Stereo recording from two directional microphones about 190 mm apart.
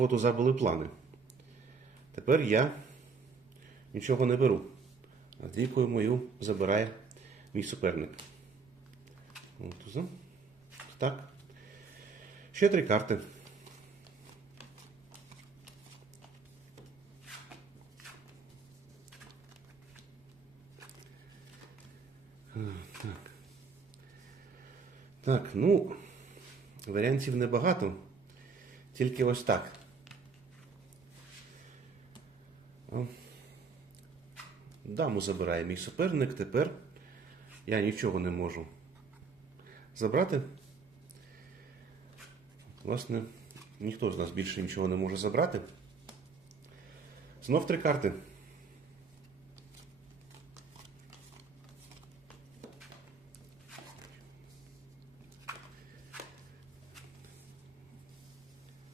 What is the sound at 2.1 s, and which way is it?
Speech, 40° right (ahead or behind).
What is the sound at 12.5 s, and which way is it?
Speech, 40° right (ahead or behind).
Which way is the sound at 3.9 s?
40° right (ahead or behind).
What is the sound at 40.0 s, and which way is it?
Speech, 50° right (ahead or behind).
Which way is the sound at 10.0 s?
45° right (ahead or behind).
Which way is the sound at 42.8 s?
50° right (ahead or behind).